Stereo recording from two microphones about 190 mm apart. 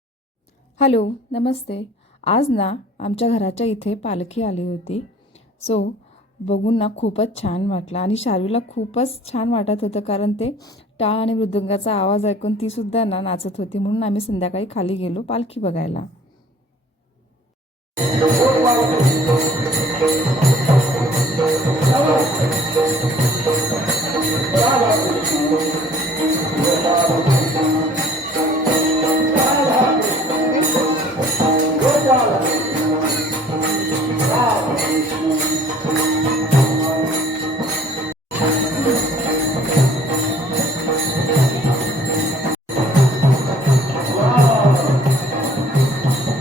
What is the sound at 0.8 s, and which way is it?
A woman's voice, 35° left (ahead or behind).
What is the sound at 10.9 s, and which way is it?
A woman's voice, 30° left (ahead or behind).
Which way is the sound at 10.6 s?
20° left (ahead or behind).